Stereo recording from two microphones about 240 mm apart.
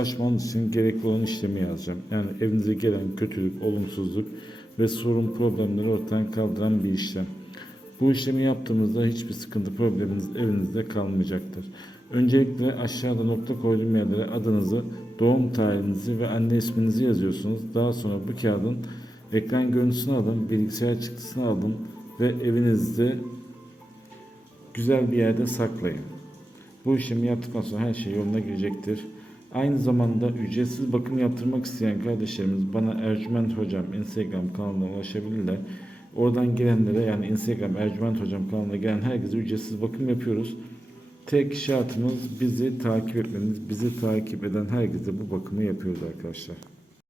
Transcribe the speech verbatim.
Ulaşmanın için gerekli olan işlemi yazacağım. Yani evinize gelen kötülük, olumsuzluk ve sorun, problemleri ortadan kaldıran bir işlem. Bu işlemi yaptığımızda hiçbir sıkıntı, probleminiz evinizde kalmayacaktır. Öncelikle aşağıda nokta koyduğum yerlere adınızı, doğum tarihinizi ve anne isminizi yazıyorsunuz. Daha sonra bu kağıdın ekran görüntüsünü alın, bilgisayar çıktısını alın ve evinizde güzel bir yerde saklayın. Bu işlemi yaptıktan sonra her şey yoluna girecektir. Aynı zamanda ücretsiz bakım yaptırmak isteyen kardeşlerimiz bana Ercüment Hocam Instagram kanalına ulaşabilirler. Oradan gelenlere, yani Instagram Ercüment Hocam kanalına gelen herkese ücretsiz bakım yapıyoruz. Tek şartımız bizi takip etmeniz. Bizi takip eden herkese bu bakımı yapıyoruz arkadaşlar.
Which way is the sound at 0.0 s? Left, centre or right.
Centre.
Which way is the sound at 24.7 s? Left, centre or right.
Centre.